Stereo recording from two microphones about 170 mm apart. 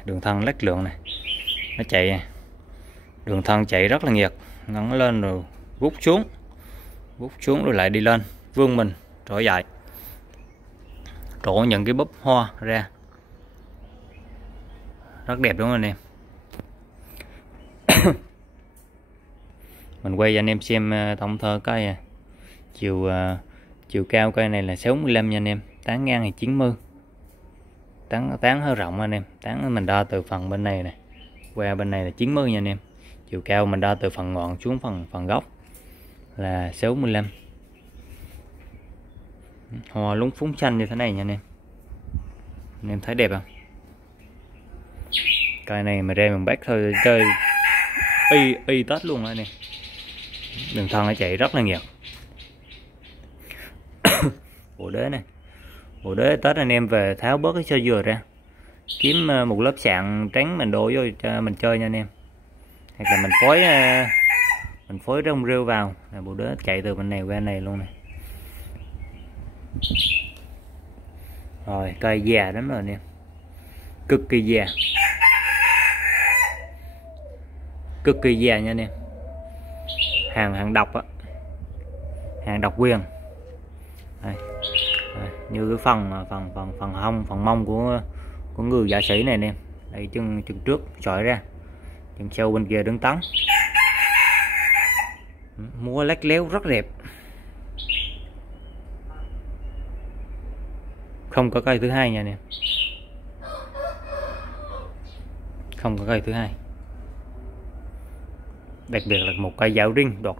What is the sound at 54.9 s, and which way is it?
Speech, 15° right (ahead or behind).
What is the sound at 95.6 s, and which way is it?
Speech, 15° right (ahead or behind).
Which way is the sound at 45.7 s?
15° right (ahead or behind).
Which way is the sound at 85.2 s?
15° right (ahead or behind).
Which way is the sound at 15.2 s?
Centre (ahead or behind).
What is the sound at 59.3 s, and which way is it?
Speech, 15° right (ahead or behind).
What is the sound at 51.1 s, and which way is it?
Speech, 10° right (ahead or behind).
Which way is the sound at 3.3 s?
5° left (ahead or behind).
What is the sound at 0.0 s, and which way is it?
Speech, 5° left (ahead or behind).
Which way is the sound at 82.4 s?
15° right (ahead or behind).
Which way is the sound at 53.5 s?
10° right (ahead or behind).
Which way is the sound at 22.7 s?
5° right (ahead or behind).